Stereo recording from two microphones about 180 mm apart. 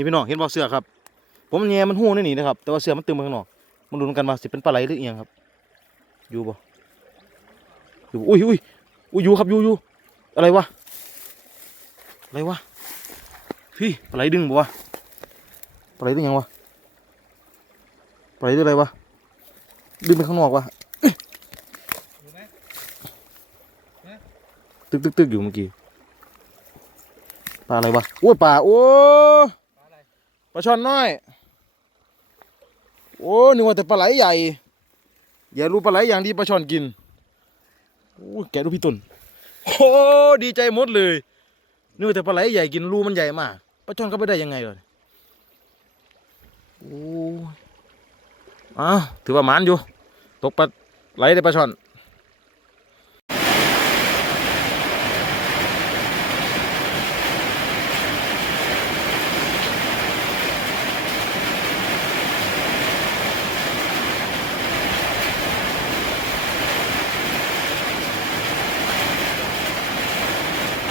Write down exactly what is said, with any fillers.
พี่น้องเห็นบ่เสือครับผมแง่มันหู้นี่นี่นะครับแต่ว่าเสือมันตึงมาข้างนอกมันดูกันมาสิเป็นปลาไหลหรือเอียงครับอยู่บ่อยู่อุ้ยอุ้ยอุ้ยอยู่ครับอยู่อยู่อะไรวะอะไรวะพี่ปลาไหลดึงบ่วะปลาไหลดึงยังวะปลาไหลดึงอะไรวะดึงไปข้างนอกวะตึกตึกตึกอยู่เมื่อกี้ปลาอะไรวะโอ้ยปลาโอ้ปลาช่อนน้อยโอ้นึกว่าแต่ปลาไหลใหญ่อย่ารู้ปลาไหลอย่างดีปลาช่อนกินโอ้แกดูพี่ตุ่นโอ้ดีใจหมดเลยนึกว่าแต่ปลาไหลใหญ่กินรูมันใหญ่มากปลาช่อนก็ไม่ได้ยังไงเลยโอ้อ่ะถือว่าหมานอยู่ตกปลาไหลได้ปลาช่อน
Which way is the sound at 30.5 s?
15° left (ahead or behind).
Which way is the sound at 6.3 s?
10° left (ahead or behind).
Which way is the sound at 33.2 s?
30° left (ahead or behind).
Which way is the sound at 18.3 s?
20° left (ahead or behind).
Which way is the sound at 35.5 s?
15° left (ahead or behind).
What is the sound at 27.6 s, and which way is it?
Speech, 20° left (ahead or behind).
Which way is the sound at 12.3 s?
Centre (ahead or behind).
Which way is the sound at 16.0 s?
20° left (ahead or behind).